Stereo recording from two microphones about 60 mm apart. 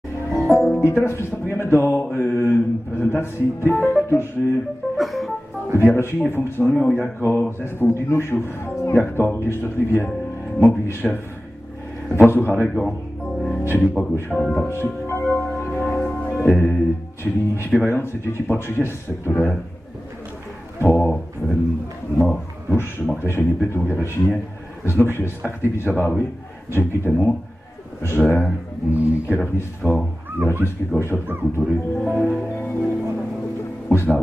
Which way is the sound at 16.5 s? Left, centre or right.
Left.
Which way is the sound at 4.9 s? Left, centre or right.
Centre.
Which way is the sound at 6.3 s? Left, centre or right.
Left.